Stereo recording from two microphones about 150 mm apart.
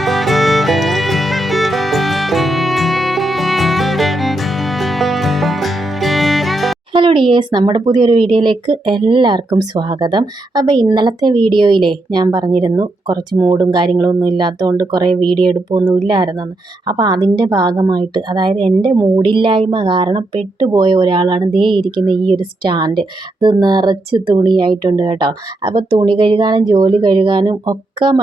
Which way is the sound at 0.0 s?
Centre (ahead or behind).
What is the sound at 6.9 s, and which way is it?
Speech, 35° right (ahead or behind).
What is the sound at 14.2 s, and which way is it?
A woman's voice, 30° right (ahead or behind).